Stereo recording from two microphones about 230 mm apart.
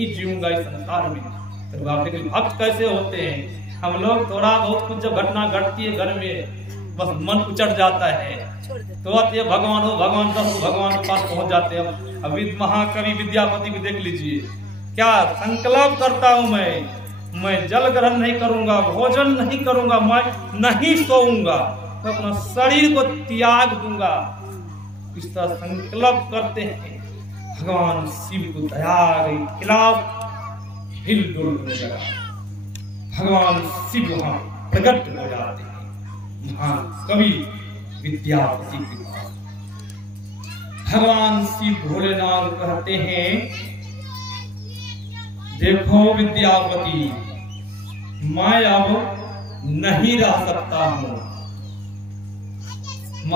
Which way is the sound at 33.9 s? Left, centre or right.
Left.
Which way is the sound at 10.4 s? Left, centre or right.
Right.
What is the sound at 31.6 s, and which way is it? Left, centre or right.
Speech, right.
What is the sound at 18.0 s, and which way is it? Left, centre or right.
A man's voice, centre.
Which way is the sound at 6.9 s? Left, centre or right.
Centre.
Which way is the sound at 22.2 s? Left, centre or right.
Centre.